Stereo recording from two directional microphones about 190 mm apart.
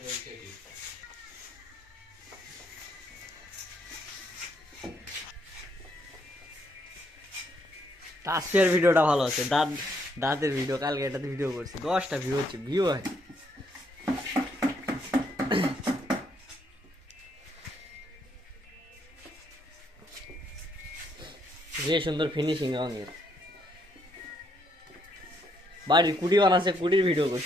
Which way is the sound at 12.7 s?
20° right (ahead or behind).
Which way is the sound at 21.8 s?
25° right (ahead or behind).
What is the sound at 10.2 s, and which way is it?
Speech, 15° right (ahead or behind).